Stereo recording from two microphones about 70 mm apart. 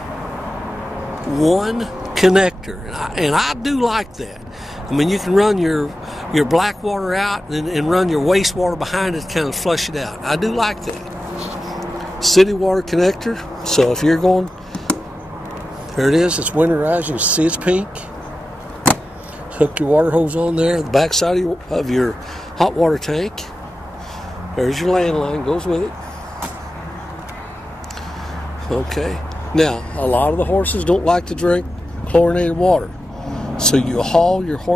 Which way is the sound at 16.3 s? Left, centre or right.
Centre.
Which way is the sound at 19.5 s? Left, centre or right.
Centre.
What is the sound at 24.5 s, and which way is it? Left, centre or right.
Speech, centre.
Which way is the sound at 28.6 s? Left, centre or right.
Centre.